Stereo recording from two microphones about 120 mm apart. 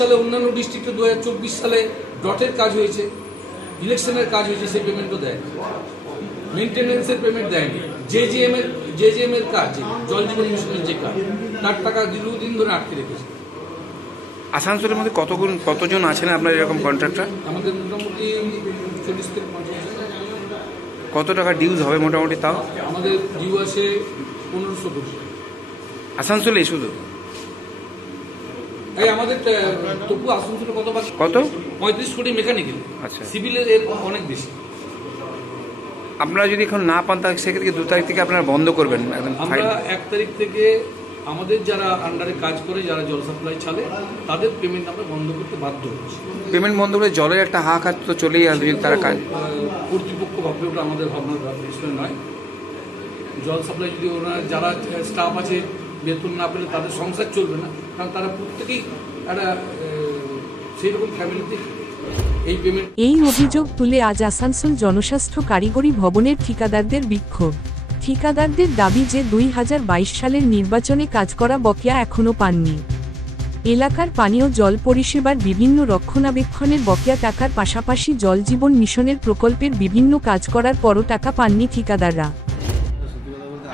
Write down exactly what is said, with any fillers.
সালে অন্যান্য ডিস্ট্রিক্টে দু হাজার চব্বিশ সালে ডটের কাজ হয়েছে, ইলেকশনের কাজ হয়েছে, সেই পেমেন্টও দেয়, মেনটেন্যান্সের পেমেন্ট দেয়নি। জে জি এম এর জে জি এম এর কাজ, জল জীবন মিশনের যে কাজ, তার টাকা দীর্ঘদিন ধরে আটকে রেখেছে। আসানসোলের মধ্যে কতগুণ কতজন আছেন আপনার এরকম কন্ট্রাক্টর? আমাদের মোটামুটি চল্লিশ থেকে পঞ্চাশ। কত টাকা ডিউজ হবে মোটামুটি? তাও আমাদের ডিউ আছে পনেরোশো কোটি আসানসোলে শুধু। এই আমাদের তবু আসানসোলে কত কত পঁয়ত্রিশ কোটি মেকানিক্যাল। আচ্ছা, সিভিলের এর অনেক বেশি। আপনারা যদি এখন না পান তাহলে সেক্ষেত্রে দু তারিখ থেকে আপনারা বন্ধ করবেন? আমরা এক তারিখ থেকে আমাদের যারা আন্ডারে কাজ করে, যারা জল সাপ্লাই চালে, তাদের পেমেন্ট আমরা বন্ধ করতে বাধ্য হচ্ছি। পেমেন্ট বন্ধ করে জলের একটা হাহাকার তো চলেই আসবে। তারা কাজ কর্তৃপক্ষ ভাববে, ওটা আমাদের ভাবনার বিষয় নয়। জল সাপ্লাই যদি ওনারা যারা স্টাফ আছে বেতন না পেলে তাদের সংসার চলবে না, কারণ তারা প্রত্যেকেই একটা সেই রকম ফ্যামিলিতে এই পেমেন্ট। এই অভিযোগ তুলে আজ আসানসোল জনস্বাস্থ্য কারিগরি ভবনের ঠিকাদারদের বিক্ষোভ। ঠিকাদারদের দাবি যে দুই হাজার বাইশ সালের নির্বাচনে কাজ করা বকেয়া এখনও পাননি। এলাকার পানীয় জল পরিষেবার বিভিন্ন রক্ষণাবেক্ষণের বকেয়া টাকার পাশাপাশি জল জীবন মিশনের প্রকল্পের বিভিন্ন কাজ করার পরও টাকা পাননি ঠিকাদাররা।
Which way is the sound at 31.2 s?
15° right (ahead or behind).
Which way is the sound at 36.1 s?
15° right (ahead or behind).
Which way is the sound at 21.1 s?
25° right (ahead or behind).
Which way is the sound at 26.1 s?
15° right (ahead or behind).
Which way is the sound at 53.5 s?
20° right (ahead or behind).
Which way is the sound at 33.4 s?
15° right (ahead or behind).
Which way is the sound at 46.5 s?
30° right (ahead or behind).